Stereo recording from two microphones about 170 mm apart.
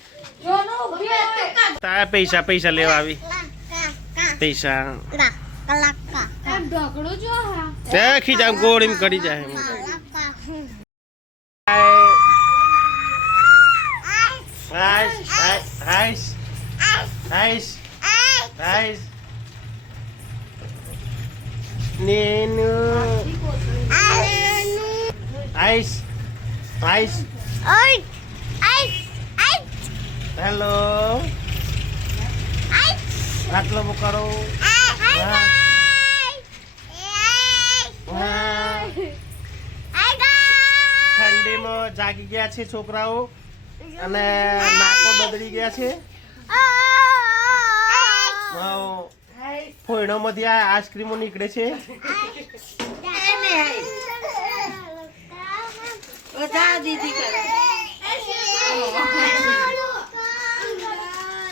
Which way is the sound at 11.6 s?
10° left (ahead or behind).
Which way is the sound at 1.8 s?
5° right (ahead or behind).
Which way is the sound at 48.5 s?
20° left (ahead or behind).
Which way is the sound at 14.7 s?
15° left (ahead or behind).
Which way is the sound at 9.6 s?
60° right (ahead or behind).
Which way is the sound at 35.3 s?
10° right (ahead or behind).